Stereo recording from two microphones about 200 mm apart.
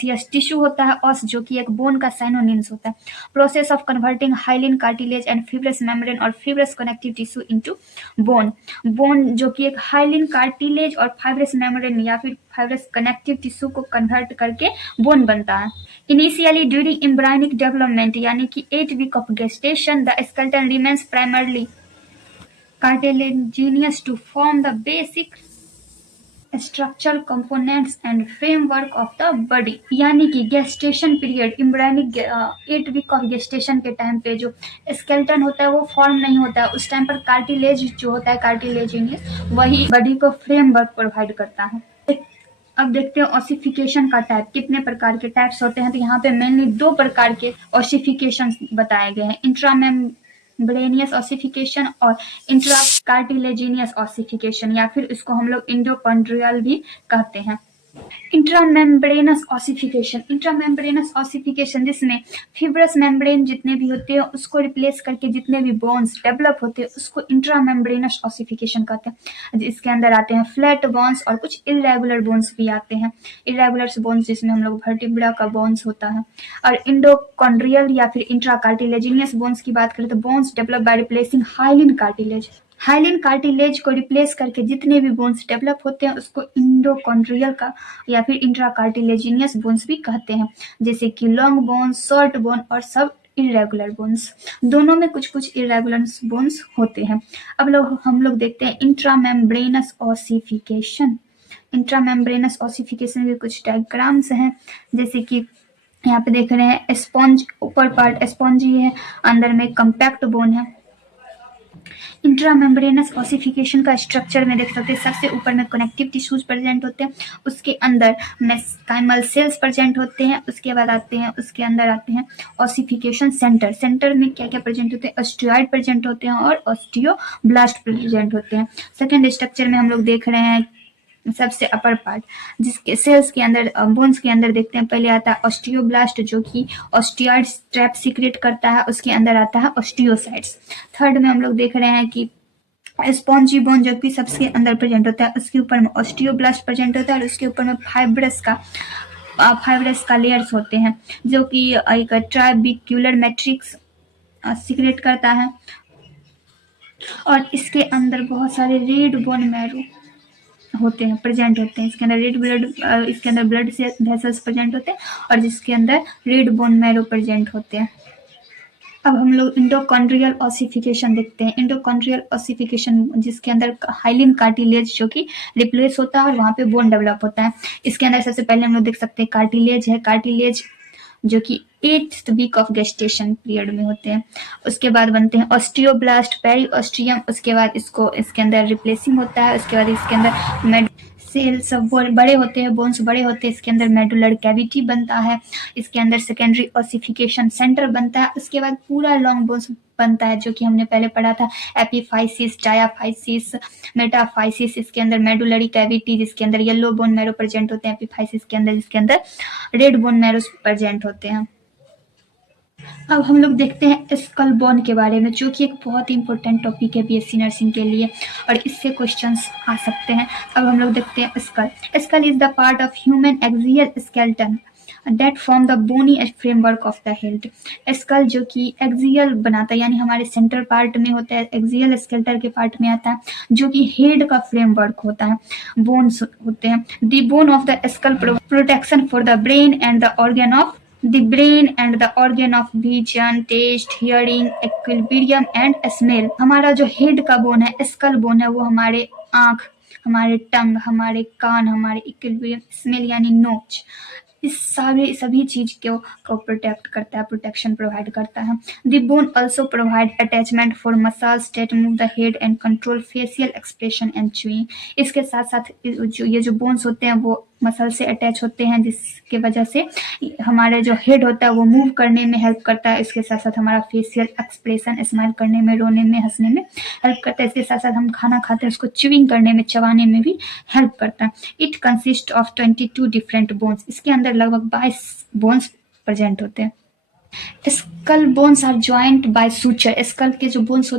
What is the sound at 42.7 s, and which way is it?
Speech, 60° right (ahead or behind).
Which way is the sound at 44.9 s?
60° right (ahead or behind).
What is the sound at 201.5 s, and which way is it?
Speech, 55° right (ahead or behind).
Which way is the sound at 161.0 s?
55° right (ahead or behind).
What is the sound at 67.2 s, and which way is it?
A woman's voice, 55° right (ahead or behind).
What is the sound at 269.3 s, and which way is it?
A woman's voice, 55° right (ahead or behind).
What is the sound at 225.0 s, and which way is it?
Speech, 55° right (ahead or behind).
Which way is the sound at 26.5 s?
60° right (ahead or behind).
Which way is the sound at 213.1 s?
55° right (ahead or behind).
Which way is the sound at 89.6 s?
60° right (ahead or behind).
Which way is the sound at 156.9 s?
55° right (ahead or behind).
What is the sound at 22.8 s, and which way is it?
Speech, 60° right (ahead or behind).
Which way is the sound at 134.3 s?
55° right (ahead or behind).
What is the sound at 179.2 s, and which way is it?
A woman's voice, 55° right (ahead or behind).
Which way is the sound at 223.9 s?
50° right (ahead or behind).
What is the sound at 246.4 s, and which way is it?
Speech, 55° right (ahead or behind).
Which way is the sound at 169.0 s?
50° right (ahead or behind).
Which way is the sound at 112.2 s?
60° right (ahead or behind).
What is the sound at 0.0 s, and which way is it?
Speech, 60° right (ahead or behind).